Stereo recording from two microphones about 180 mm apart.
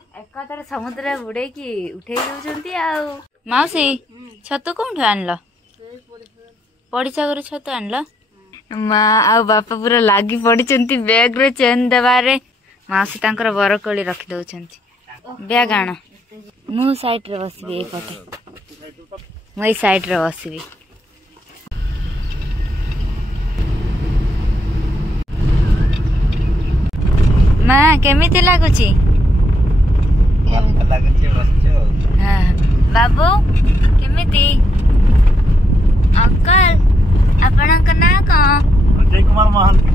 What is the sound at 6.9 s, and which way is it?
Speech, 5° right (ahead or behind).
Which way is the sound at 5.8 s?
30° right (ahead or behind).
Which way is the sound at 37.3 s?
50° left (ahead or behind).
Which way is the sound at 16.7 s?
35° right (ahead or behind).